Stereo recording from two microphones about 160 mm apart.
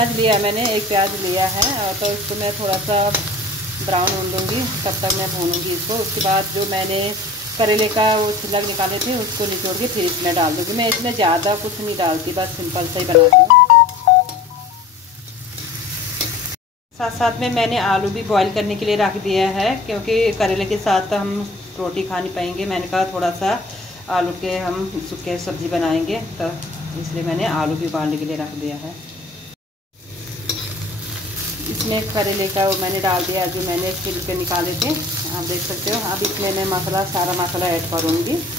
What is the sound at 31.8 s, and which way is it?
Stir, 25° right (ahead or behind).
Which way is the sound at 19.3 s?
Centre (ahead or behind).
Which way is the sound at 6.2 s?
35° right (ahead or behind).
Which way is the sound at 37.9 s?
20° right (ahead or behind).